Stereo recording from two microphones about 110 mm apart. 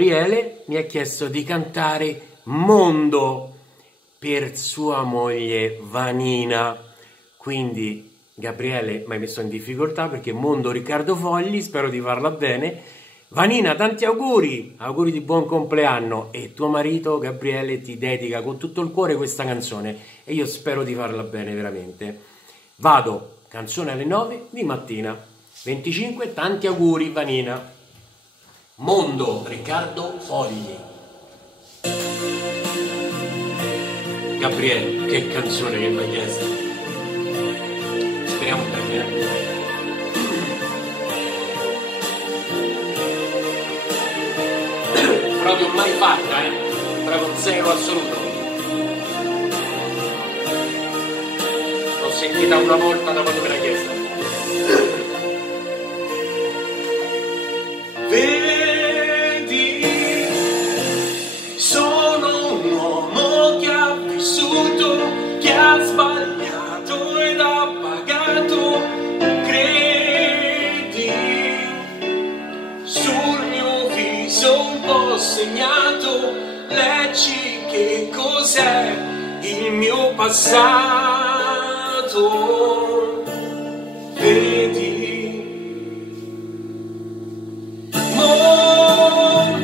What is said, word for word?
Gabriele mi ha chiesto di cantare Mondo per sua moglie Vanina, quindi Gabriele mi ha messo in difficoltà perché Mondo Riccardo Fogli, spero di farla bene. Vanina, tanti auguri, auguri di buon compleanno, e tuo marito Gabriele ti dedica con tutto il cuore questa canzone e io spero di farla bene veramente. Vado, canzone alle nove di mattina, venticinque, tanti auguri Vanina. Mondo Riccardo Fogli. Gabriele, che canzone che mi hai chiesto, speriamo bene, eh? Proprio mai fatta, eh? Proprio zero assoluto. L'ho sentita una volta da quando me l'hai chiesta. Vedi, sono un uomo che ha vissuto, che ha sbagliato ed ha pagato. Credi, sul mio viso un po' segnato, leggi che cos'è il mio passato. Vedi, mondo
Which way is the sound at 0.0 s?
15° left (ahead or behind).